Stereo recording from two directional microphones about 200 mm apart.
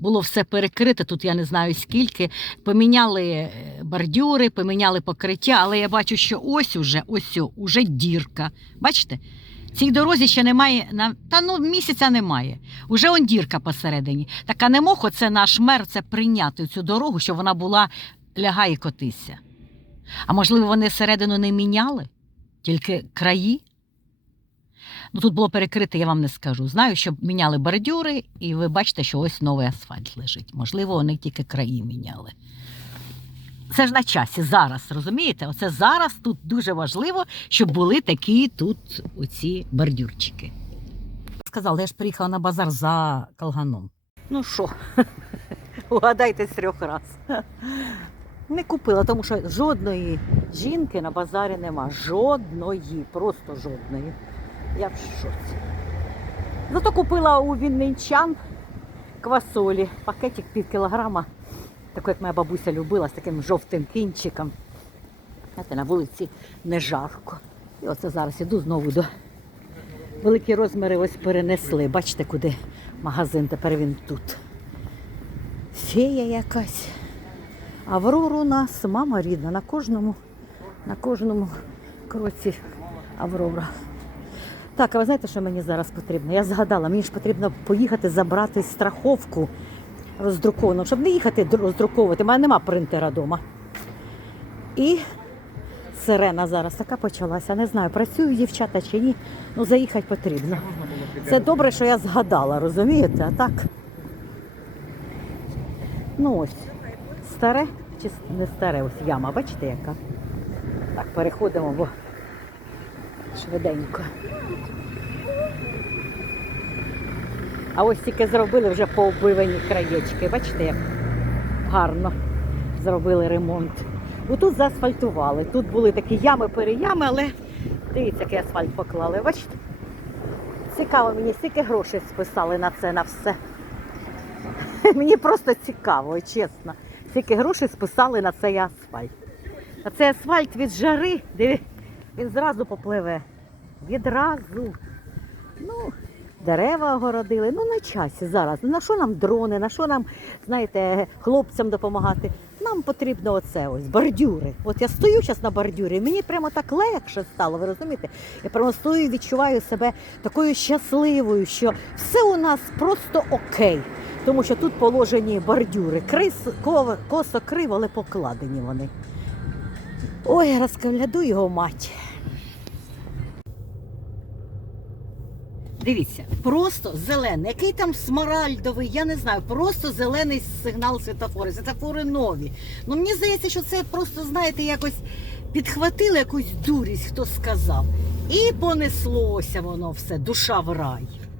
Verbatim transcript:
було все перекрите, тут я не знаю скільки. Поміняли бордюри, поміняли покриття, але я бачу, що ось уже, ось уже дірка. Бачите? Цій дорозі ще немає, та ну місяця немає. Уже он дірка посередині. Так а не мог оце наш мер це прийняти, цю дорогу, щоб вона була лягай і котися. А можливо вони середину не міняли? Тільки краї? Ну тут було перекрите, я вам не скажу. Знаю, що міняли бордюри, і ви бачите, що ось новий асфальт лежить. Можливо, вони тільки краї міняли. Це ж на часі, зараз, розумієте? Оце зараз тут дуже важливо, щоб були такі тут оці бордюрчики. Сказала, я ж приїхала на базар за калганом. Ну що, угадайте з трьох раз. Не купила, тому що жодної жінки на базарі нема. Жодної, просто жодної. Я в шоці. Зато купила у вінничан квасолі. Пакетик пів кілограма. Таку, як моя бабуся любила, з таким жовтим кінчиком. Знаєте, на вулиці не жарко. І оце зараз іду знову до... Великі розміри ось перенесли. Бачите, куди магазин, тепер він тут. Фея якась. Аврора у нас, мама рідна, на кожному, на кожному кроці Аврора. Так, а ви знаєте, що мені зараз потрібно? Я згадала, мені ж потрібно поїхати забрати страховку роздруковану, щоб не їхати роздруковувати. У мене нема принтера вдома. І сирена зараз така почалася. Не знаю, працюють дівчата чи ні, ну заїхати потрібно. Це добре, що я згадала, розумієте? А так, ну ось, старе чи не старе, ось яма, бачите яка? Так, переходимо, бо швиденько. А ось тільки зробили вже пооббивані краєчки. Бачите, як гарно зробили ремонт. Бо тут заасфальтували. Тут були такі ями-переями, але дивіться, який асфальт поклали. Бачите? Цікаво мені, скільки грошей списали на це, на все. Мені просто цікаво, чесно. Скільки грошей списали на цей асфальт. А цей асфальт від жари, він зразу попливе. Відразу. Ну, дерева огородили. Ну, на часі зараз. На що нам дрони, на що нам, знаєте, хлопцям допомагати? Нам потрібно оце ось, бордюри. От я стою зараз на бордюрі, мені прямо так легше стало, ви розумієте? Я прямо стою і відчуваю себе такою щасливою, що все у нас просто окей. Тому що тут положені бордюри. Крис, косо, криво, але покладені вони. Ой, розколяду його мать. Дивіться, просто зелений, який там смаральдовий, я не знаю, просто зелений сигнал світофори, світофори нові. Ну мені здається, що це просто, знаєте, якось підхватили якусь дурість, хто сказав. І понеслося воно все, душа в рай.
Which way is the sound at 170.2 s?
20° left (ahead or behind).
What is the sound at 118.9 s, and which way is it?
Speech, 65° left (ahead or behind).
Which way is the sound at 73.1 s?
10° left (ahead or behind).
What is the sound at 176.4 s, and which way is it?
Speech, 15° left (ahead or behind).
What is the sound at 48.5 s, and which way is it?
Speech, 15° left (ahead or behind).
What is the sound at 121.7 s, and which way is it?
Speech, 5° left (ahead or behind).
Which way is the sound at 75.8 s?
25° left (ahead or behind).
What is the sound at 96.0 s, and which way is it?
A woman's voice, 25° left (ahead or behind).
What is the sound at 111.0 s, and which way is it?
Speech, 15° left (ahead or behind).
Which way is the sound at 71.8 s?
25° left (ahead or behind).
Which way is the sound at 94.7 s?
20° left (ahead or behind).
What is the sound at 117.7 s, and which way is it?
Speech, 10° left (ahead or behind).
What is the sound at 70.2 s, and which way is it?
Speech, 25° left (ahead or behind).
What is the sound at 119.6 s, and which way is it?
Speech, 60° left (ahead or behind).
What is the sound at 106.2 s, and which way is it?
A woman's voice, 10° left (ahead or behind).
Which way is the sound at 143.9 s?
10° left (ahead or behind).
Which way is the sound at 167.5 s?
15° left (ahead or behind).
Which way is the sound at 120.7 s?
55° left (ahead or behind).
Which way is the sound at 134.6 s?
15° left (ahead or behind).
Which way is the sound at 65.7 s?
5° left (ahead or behind).